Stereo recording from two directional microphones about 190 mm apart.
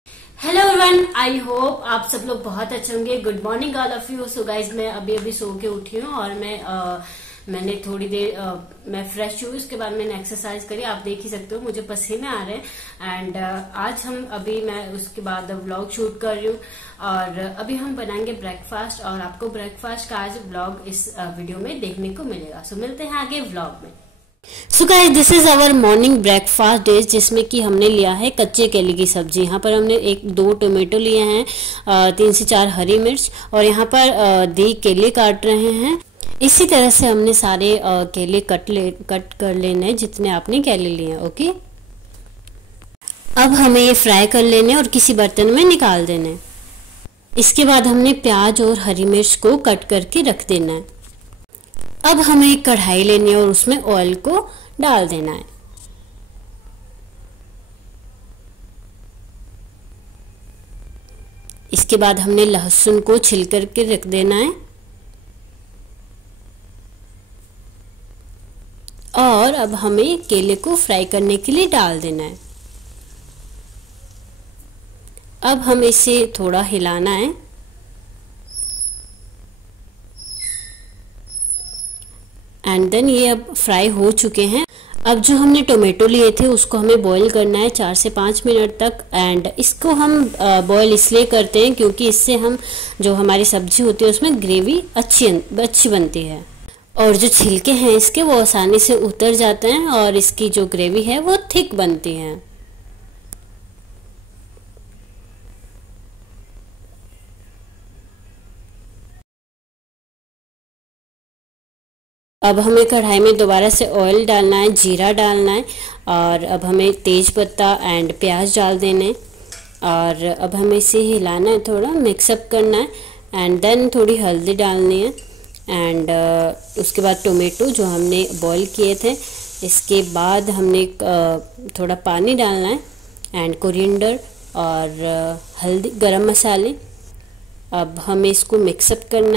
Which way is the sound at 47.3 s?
30° right (ahead or behind).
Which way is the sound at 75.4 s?
35° right (ahead or behind).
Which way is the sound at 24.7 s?
35° right (ahead or behind).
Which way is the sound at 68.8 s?
30° right (ahead or behind).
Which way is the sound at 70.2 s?
30° right (ahead or behind).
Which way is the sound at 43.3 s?
40° right (ahead or behind).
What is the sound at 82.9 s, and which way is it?
A woman's voice, 30° right (ahead or behind).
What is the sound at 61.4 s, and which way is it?
A woman's voice, 35° right (ahead or behind).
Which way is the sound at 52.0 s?
40° right (ahead or behind).